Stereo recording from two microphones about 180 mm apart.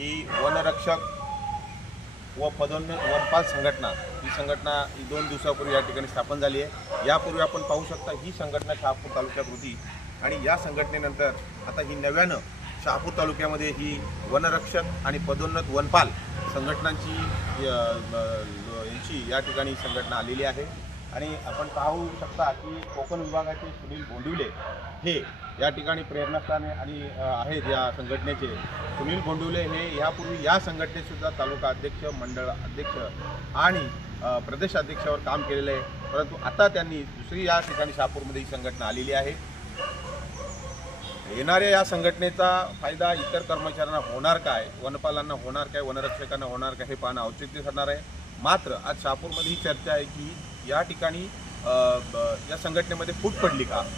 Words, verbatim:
ही वनरक्षक व पदोन्नत वनपाल संघटना ही संघटना ही दोन दिवसापूर्वी या ठिकाणी स्थापन झाली आहे। यापूर्वी आपण पाहू शकता ही संघटना शहापूर तालुक्यात होती आणि या संघटनेनंतर आता ही नव्यानं शहापूर तालुक्यामध्ये ही वनरक्षक आणि पदोन्नत वनपाल संघटनांची यांची या ठिकाणी संघटना आलेली आहे। आणि आपण पाहू शकता की कोकण विभागाचे सुनील बोंडिवले हे या ठिकाणी प्रेरणास्थान आणि आहेत या संघटनेचे। सुनील बोंडिवले हे यापूर्वी या संघटनेसुद्धा तालुका अध्यक्ष, मंडळ अध्यक्ष आणि प्रदेशाध्यक्षावर काम केलेलं आहे, परंतु आता त्यांनी दुसरी या ठिकाणी शहापूरमध्ये ही संघटना आलेली आहे। येणाऱ्या या संघटनेचा फायदा इतर कर्मचाऱ्यांना होणार काय, वनपालांना होणार काय, वनरक्षकांना होणार काय हे पाहणं औचित्य ठरणार आहे। मात्र आज शहापूरमध्ये ही चर्चा आहे की या ठिकाणी या संघटनेमध्ये फूट पडली का।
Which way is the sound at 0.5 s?
10° right (ahead or behind).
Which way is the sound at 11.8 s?
25° left (ahead or behind).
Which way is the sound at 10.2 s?
35° left (ahead or behind).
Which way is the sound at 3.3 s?
5° right (ahead or behind).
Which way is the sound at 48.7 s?
10° right (ahead or behind).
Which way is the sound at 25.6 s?
20° right (ahead or behind).